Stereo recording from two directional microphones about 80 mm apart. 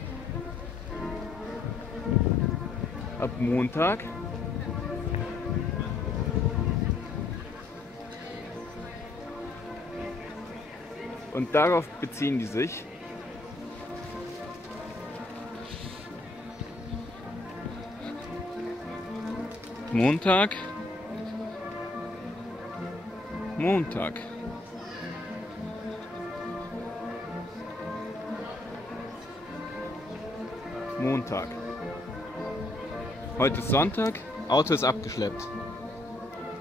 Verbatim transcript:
Ab Montag. Und darauf beziehen die sich. Montag. Montag. Montag. Heute ist Sonntag, Auto ist abgeschleppt.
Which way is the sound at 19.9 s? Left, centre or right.
Centre.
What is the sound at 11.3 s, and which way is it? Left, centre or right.
Speech, left.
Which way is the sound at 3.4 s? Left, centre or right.
Left.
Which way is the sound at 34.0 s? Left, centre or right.
Left.